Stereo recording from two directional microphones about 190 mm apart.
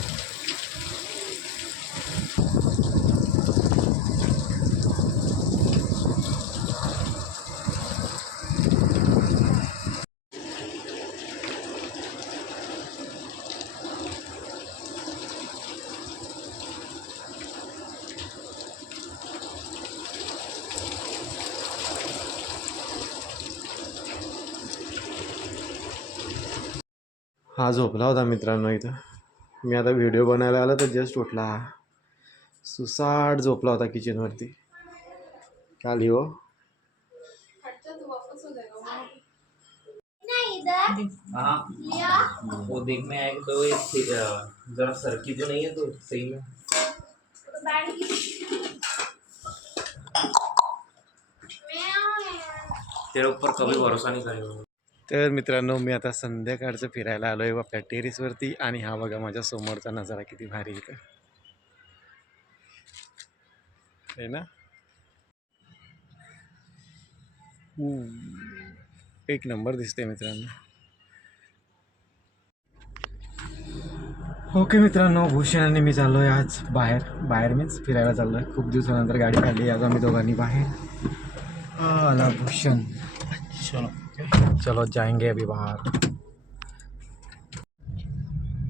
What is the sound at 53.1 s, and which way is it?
Speech, 70° left (ahead or behind).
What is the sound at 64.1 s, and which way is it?
Speech, 15° left (ahead or behind).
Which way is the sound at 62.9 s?
15° left (ahead or behind).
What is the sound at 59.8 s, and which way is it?
Speech, 5° left (ahead or behind).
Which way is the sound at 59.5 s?
15° left (ahead or behind).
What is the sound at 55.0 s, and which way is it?
Speech, 5° left (ahead or behind).